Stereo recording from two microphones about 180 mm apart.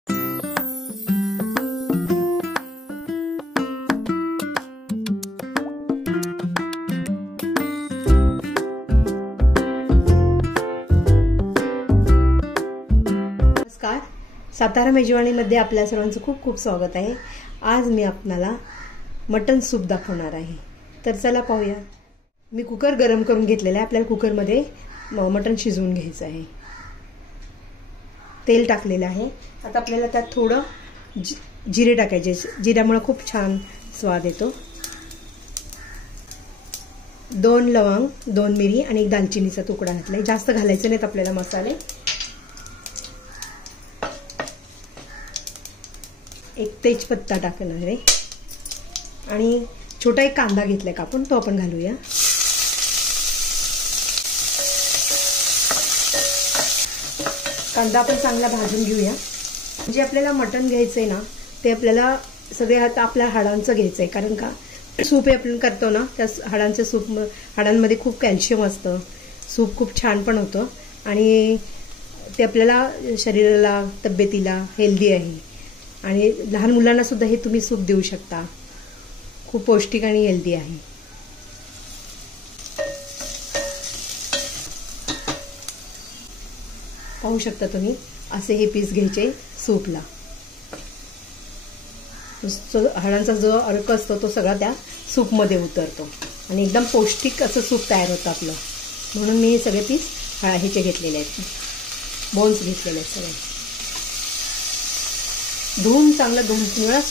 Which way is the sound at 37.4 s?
55° left (ahead or behind).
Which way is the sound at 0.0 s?
Centre (ahead or behind).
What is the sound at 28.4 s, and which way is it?
Speech, 45° left (ahead or behind).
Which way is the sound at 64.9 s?
50° left (ahead or behind).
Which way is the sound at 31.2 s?
50° left (ahead or behind).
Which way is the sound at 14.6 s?
45° left (ahead or behind).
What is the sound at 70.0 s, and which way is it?
Speech, 55° left (ahead or behind).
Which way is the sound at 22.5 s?
50° left (ahead or behind).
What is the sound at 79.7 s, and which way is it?
Speech, 50° left (ahead or behind).